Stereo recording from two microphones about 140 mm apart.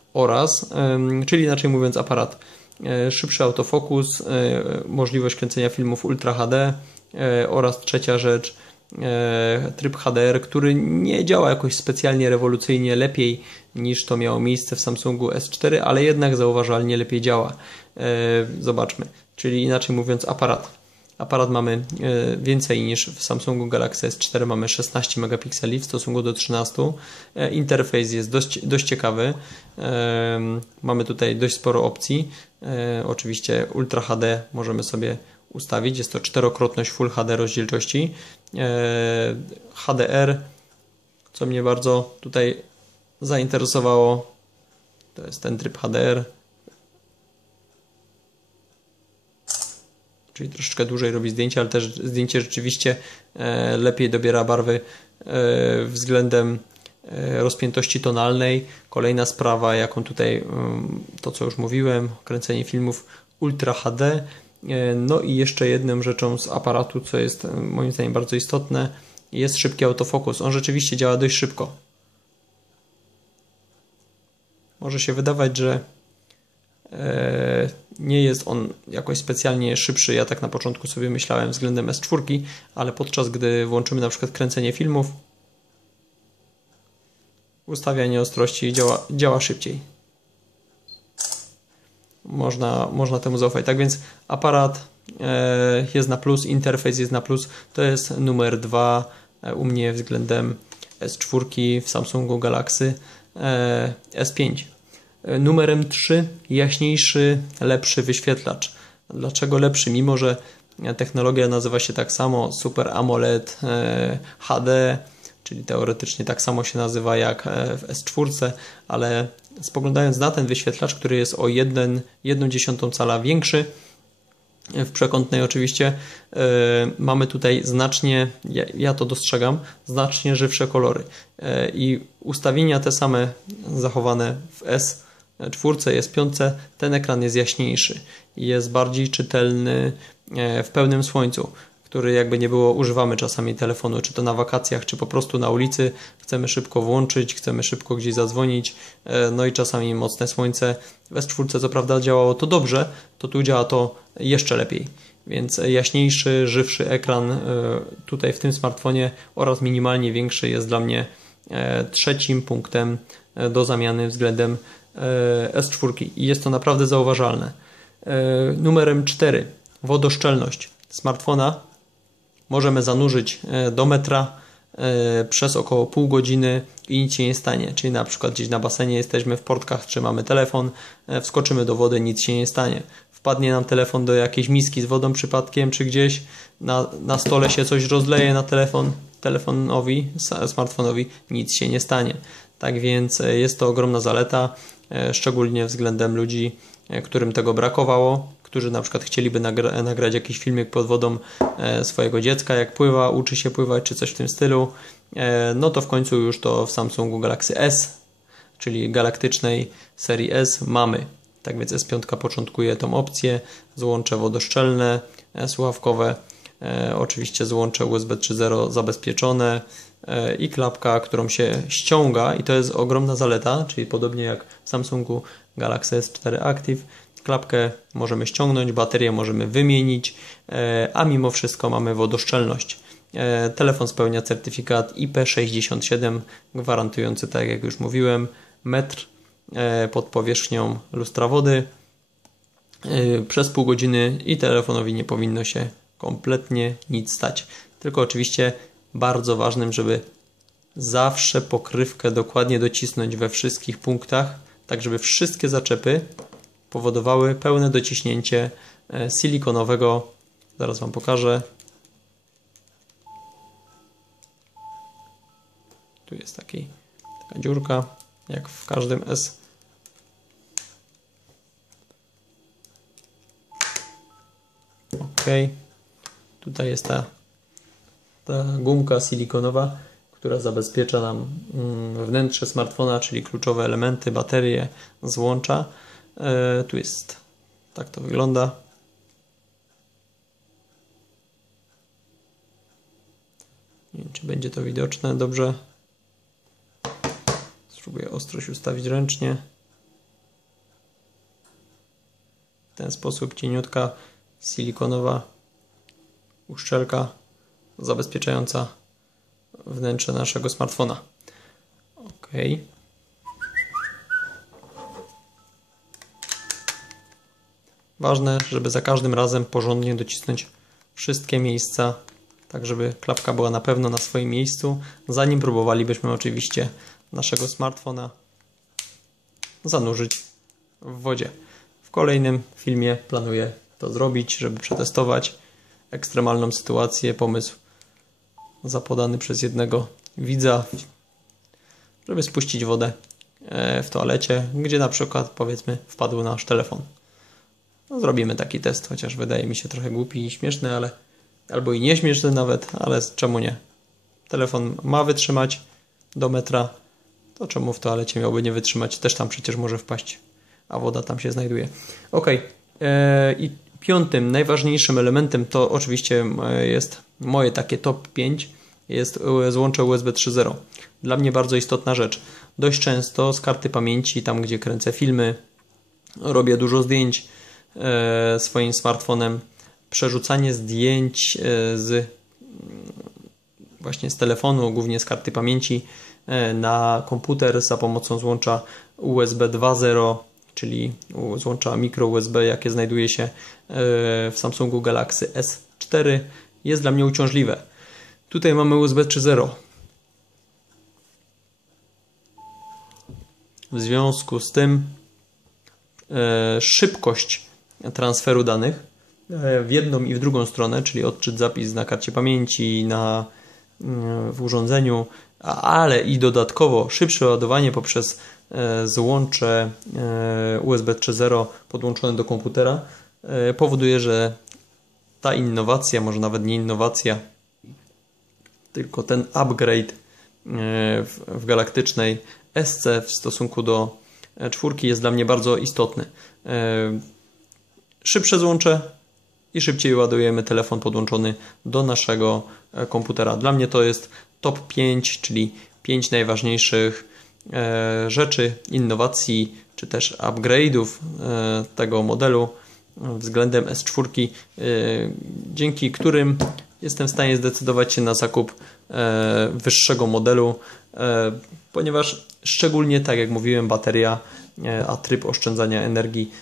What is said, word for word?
oraz, czyli inaczej mówiąc aparat szybszy autofokus, możliwość kręcenia filmów Ultra H D oraz trzecia rzecz, tryb H D R, który nie działa jakoś specjalnie rewolucyjnie lepiej niż to miało miejsce w Samsungu S cztery, ale jednak zauważalnie lepiej działa. Zobaczmy, czyli inaczej mówiąc aparat. Aparat mamy więcej niż w Samsungu Galaxy S cztery, mamy szesnaście megapikseli w stosunku do trzynastu. Interfejs jest dość, dość ciekawy. Mamy tutaj dość sporo opcji. Oczywiście Ultra H D możemy sobie ustawić. Jest to czterokrotność Full H D rozdzielczości. H D R, co mnie bardzo tutaj zainteresowało, to jest ten tryb H D R. Czyli troszeczkę dłużej robi zdjęcie, ale też zdjęcie rzeczywiście lepiej dobiera barwy względem rozpiętości tonalnej. Kolejna sprawa, jaką tutaj, to co już mówiłem, kręcenie filmów Ultra H D. No i jeszcze jedną rzeczą z aparatu, co jest moim zdaniem bardzo istotne, jest szybki autofokus. On rzeczywiście działa dość szybko. Może się wydawać, że nie jest on jakoś specjalnie szybszy. Ja tak na początku sobie myślałem względem S cztery, ale podczas gdy włączymy na przykład kręcenie filmów, ustawianie ostrości działa, działa szybciej. Można, można temu zaufać. Tak więc aparat jest na plus, interfejs jest na plus. To jest numer dwa u mnie względem S cztery w Samsungu Galaxy S pięć. Numerem trzy jaśniejszy, lepszy wyświetlacz. Dlaczego lepszy? Mimo że technologia nazywa się tak samo, Super AMOLED H D, czyli teoretycznie tak samo się nazywa jak w S cztery, ale spoglądając na ten wyświetlacz, który jest o jedną dziesiątą cala większy, w przekątnej oczywiście, yy, mamy tutaj znacznie, ja, ja to dostrzegam, znacznie żywsze kolory. Yy, I ustawienia te same zachowane w S cztery, S pięć, ten ekran jest jaśniejszy. Jest bardziej czytelny yy, w pełnym słońcu, który jakby nie było, używamy czasami telefonu, czy to na wakacjach, czy po prostu na ulicy. Chcemy szybko włączyć, chcemy szybko gdzieś zadzwonić, no i czasami mocne słońce. W S cztery co prawda działało to dobrze, to tu działa to jeszcze lepiej. Więc jaśniejszy, żywszy ekran tutaj w tym smartfonie oraz minimalnie większy jest dla mnie trzecim punktem do zamiany względem S cztery i jest to naprawdę zauważalne. Numerem cztery. Wodoszczelność smartfona. Możemy zanurzyć do metra przez około pół godziny i nic się nie stanie. Czyli na przykład gdzieś na basenie jesteśmy, w portkach trzymamy telefon, wskoczymy do wody, nic się nie stanie. Wpadnie nam telefon do jakiejś miski z wodą przypadkiem, czy gdzieś na, na stole się coś rozleje na telefon, telefonowi, smartfonowi, nic się nie stanie. Tak więc jest to ogromna zaleta, szczególnie względem ludzi, którym tego brakowało, którzy na przykład chcieliby nagra nagrać jakiś filmik pod wodą e, swojego dziecka, jak pływa, uczy się pływać, czy coś w tym stylu, e, no to w końcu już to w Samsungu Galaxy S, czyli galaktycznej serii S mamy. Tak więc S pięć początkuje tą opcję, złącze wodoszczelne, e, słuchawkowe, e, oczywiście złącze U S B trzy zero zabezpieczone e, i klapka, którą się ściąga i to jest ogromna zaleta, czyli podobnie jak w Samsungu Galaxy S cztery Active, klapkę możemy ściągnąć, baterię możemy wymienić, a mimo wszystko mamy wodoszczelność. Telefon spełnia certyfikat I P sześćdziesiąt siedem, gwarantujący, tak jak już mówiłem, metr pod powierzchnią lustra wody przez pół godziny i telefonowi nie powinno się kompletnie nic stać. Tylko oczywiście bardzo ważnym, żeby Zawsze pokrywkę dokładnie docisnąć we wszystkich punktach, tak żeby wszystkie zaczepy powodowały pełne dociśnięcie silikonowego, zaraz Wam pokażę. Tu jest taki, taka dziurka, jak w każdym S. Ok. Tutaj jest ta, ta gumka silikonowa, która zabezpiecza nam wnętrze smartfona, czyli kluczowe elementy, baterie, złącza. E, tu jest, tak to wygląda. Nie wiem, czy będzie to widoczne dobrze. Spróbuję ostrość ustawić ręcznie. W ten sposób cieniutka silikonowa uszczelka zabezpieczająca wnętrze naszego smartfona. Ok. Ważne, żeby za każdym razem porządnie docisnąć wszystkie miejsca, tak żeby klapka była na pewno na swoim miejscu, zanim próbowalibyśmy oczywiście naszego smartfona zanurzyć w wodzie. W kolejnym filmie planuję to zrobić, żeby przetestować ekstremalną sytuację, pomysł zapodany przez jednego widza, żeby spuścić wodę w toalecie, gdzie na przykład powiedzmy wpadł nasz telefon. No, zrobimy taki test, chociaż wydaje mi się trochę głupi i śmieszny, ale albo i nieśmieszny nawet, ale czemu nie? Telefon ma wytrzymać do metra, to czemu w toalecie miałby nie wytrzymać? Też tam przecież może wpaść, a woda tam się znajduje. Ok. Eee, i piątym, najważniejszym elementem to oczywiście jest moje takie top pięć, jest złącze U S B trzy zero. Dla mnie bardzo istotna rzecz. Dość często z karty pamięci, tam gdzie kręcę filmy, robię dużo zdjęć e, swoim smartfonem, przerzucanie zdjęć e, z właśnie z telefonu, głównie z karty pamięci e, na komputer za pomocą złącza U S B dwa zero, czyli złącza micro U S B, jakie znajduje się w Samsungu Galaxy S cztery, jest dla mnie uciążliwe. Tutaj mamy U S B trzy zero. W związku z tym e, szybkość transferu danych e, w jedną i w drugą stronę, czyli odczyt, zapis na karcie pamięci, na, e, w urządzeniu, ale i dodatkowo szybsze ładowanie poprzez e, złącze e, U S B trzy zero podłączone do komputera e, powoduje, że ta innowacja, może nawet nie innowacja, tylko ten upgrade e, w, w galaktycznej S C w stosunku do czwórki jest dla mnie bardzo istotny. E, szybsze złącze i szybciej ładujemy telefon podłączony do naszego komputera. Dla mnie to jest top pięć, czyli pięć najważniejszych e, rzeczy, innowacji, czy też upgrade'ów e, tego modelu względem S cztery, e, dzięki którym jestem w stanie zdecydować się na zakup e, wyższego modelu, e, ponieważ szczególnie, tak jak mówiłem, bateria, e, a tryb oszczędzania energii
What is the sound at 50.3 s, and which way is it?
Speech, centre (ahead or behind).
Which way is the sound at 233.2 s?
5° left (ahead or behind).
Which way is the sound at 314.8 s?
10° right (ahead or behind).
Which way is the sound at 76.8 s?
Centre (ahead or behind).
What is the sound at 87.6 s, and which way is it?
Speech, centre (ahead or behind).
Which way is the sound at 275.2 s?
Centre (ahead or behind).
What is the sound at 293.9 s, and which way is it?
Speech, centre (ahead or behind).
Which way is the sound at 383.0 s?
10° left (ahead or behind).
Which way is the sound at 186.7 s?
5° left (ahead or behind).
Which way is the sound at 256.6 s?
5° left (ahead or behind).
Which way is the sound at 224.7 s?
5° left (ahead or behind).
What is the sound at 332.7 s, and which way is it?
Speech, 20° left (ahead or behind).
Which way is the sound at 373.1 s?
5° left (ahead or behind).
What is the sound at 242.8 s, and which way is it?
Speech, 5° right (ahead or behind).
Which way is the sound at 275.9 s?
Centre (ahead or behind).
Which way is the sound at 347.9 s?
5° left (ahead or behind).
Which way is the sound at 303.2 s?
5° left (ahead or behind).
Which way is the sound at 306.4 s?
Centre (ahead or behind).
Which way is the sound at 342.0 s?
5° left (ahead or behind).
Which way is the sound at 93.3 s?
Centre (ahead or behind).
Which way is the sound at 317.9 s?
Centre (ahead or behind).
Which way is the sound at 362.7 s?
5° right (ahead or behind).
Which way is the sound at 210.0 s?
5° right (ahead or behind).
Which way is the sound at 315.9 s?
10° right (ahead or behind).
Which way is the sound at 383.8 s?
5° right (ahead or behind).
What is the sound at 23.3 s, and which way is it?
Speech, centre (ahead or behind).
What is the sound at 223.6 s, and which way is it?
Speech, 20° left (ahead or behind).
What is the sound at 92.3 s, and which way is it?
Speech, centre (ahead or behind).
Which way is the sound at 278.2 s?
20° left (ahead or behind).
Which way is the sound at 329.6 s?
10° left (ahead or behind).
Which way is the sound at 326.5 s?
5° left (ahead or behind).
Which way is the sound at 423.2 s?
5° left (ahead or behind).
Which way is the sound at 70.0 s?
Centre (ahead or behind).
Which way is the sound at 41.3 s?
Centre (ahead or behind).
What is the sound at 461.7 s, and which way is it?
Speech, centre (ahead or behind).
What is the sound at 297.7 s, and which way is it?
Speech, 5° left (ahead or behind).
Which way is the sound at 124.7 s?
10° left (ahead or behind).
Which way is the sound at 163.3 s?
10° right (ahead or behind).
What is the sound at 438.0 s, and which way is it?
A man's voice, 5° left (ahead or behind).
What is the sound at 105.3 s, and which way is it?
Speech, 15° right (ahead or behind).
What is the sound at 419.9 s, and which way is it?
Speech, 20° left (ahead or behind).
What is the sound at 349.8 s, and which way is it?
Speech, centre (ahead or behind).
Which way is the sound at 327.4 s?
5° left (ahead or behind).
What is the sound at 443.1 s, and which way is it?
Speech, 10° left (ahead or behind).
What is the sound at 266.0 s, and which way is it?
Speech, centre (ahead or behind).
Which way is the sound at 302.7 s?
5° left (ahead or behind).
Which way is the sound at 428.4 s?
15° left (ahead or behind).